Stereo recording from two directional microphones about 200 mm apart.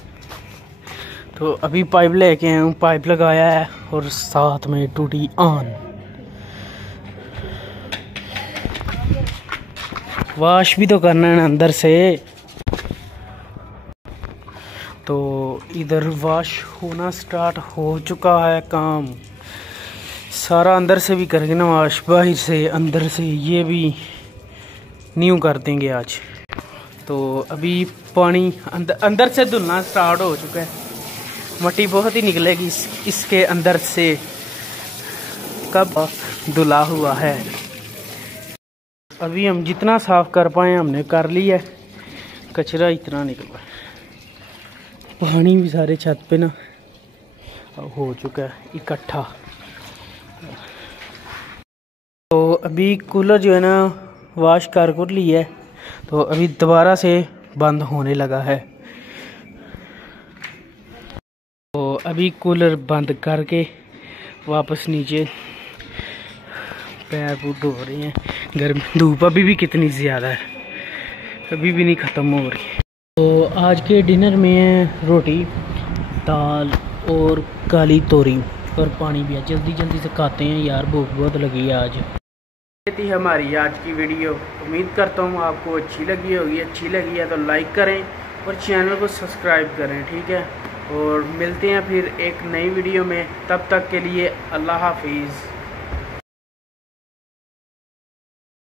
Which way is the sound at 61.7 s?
Centre (ahead or behind).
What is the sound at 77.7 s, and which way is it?
Speech, 15° left (ahead or behind).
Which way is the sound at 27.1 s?
20° left (ahead or behind).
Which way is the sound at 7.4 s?
35° right (ahead or behind).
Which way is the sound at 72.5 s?
5° right (ahead or behind).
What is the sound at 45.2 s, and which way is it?
Speech, 60° right (ahead or behind).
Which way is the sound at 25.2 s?
20° right (ahead or behind).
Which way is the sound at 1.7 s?
25° right (ahead or behind).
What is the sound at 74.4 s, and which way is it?
Speech, 20° left (ahead or behind).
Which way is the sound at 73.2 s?
35° left (ahead or behind).